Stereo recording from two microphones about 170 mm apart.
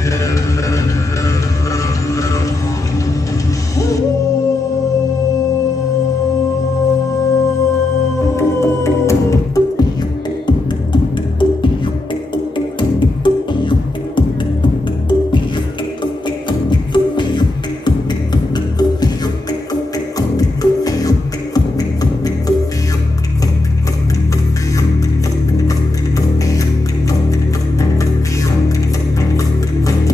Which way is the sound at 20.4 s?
20° left (ahead or behind).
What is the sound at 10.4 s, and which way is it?
Music, 30° left (ahead or behind).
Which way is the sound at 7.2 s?
20° left (ahead or behind).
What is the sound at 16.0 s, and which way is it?
Music, 30° left (ahead or behind).